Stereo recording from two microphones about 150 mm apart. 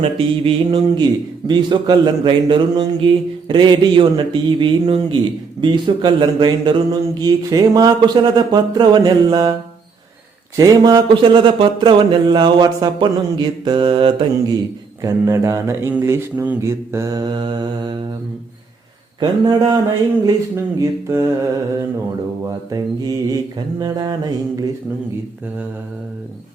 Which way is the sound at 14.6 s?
20° right (ahead or behind).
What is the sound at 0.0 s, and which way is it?
Speech, 35° right (ahead or behind).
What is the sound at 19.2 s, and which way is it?
Speech, 30° right (ahead or behind).